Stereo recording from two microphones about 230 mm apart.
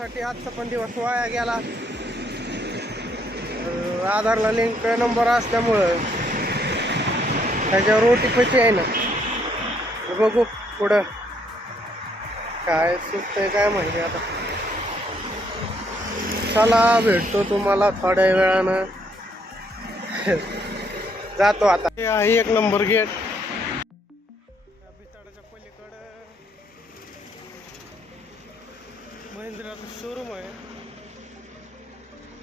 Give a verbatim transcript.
आजचा पण दिवस वाया गेला. आधारला लिंक नंबर असल्यामुळं त्याच्यावर ओटी पची आहे ना. बघू पुढं काय सुचतंय काय माहिती आता. चला भेटतो तुम्हाला थोड्या वेळानं. जातो आता. हे आहे एक नंबर गेट. बिताडाच्या पलीकडं महिंद्राचं शोरूम आहे.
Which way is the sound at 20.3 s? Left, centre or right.
Centre.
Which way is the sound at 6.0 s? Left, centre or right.
Right.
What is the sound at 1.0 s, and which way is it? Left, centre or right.
Speech, centre.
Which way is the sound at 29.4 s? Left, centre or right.
Centre.